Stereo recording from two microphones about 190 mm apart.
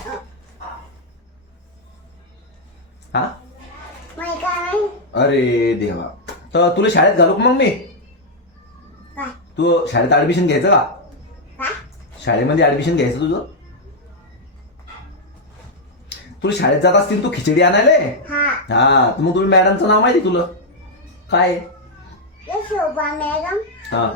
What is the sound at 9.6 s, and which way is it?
Speech, 65° left (ahead or behind).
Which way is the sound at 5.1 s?
65° left (ahead or behind).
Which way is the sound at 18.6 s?
65° left (ahead or behind).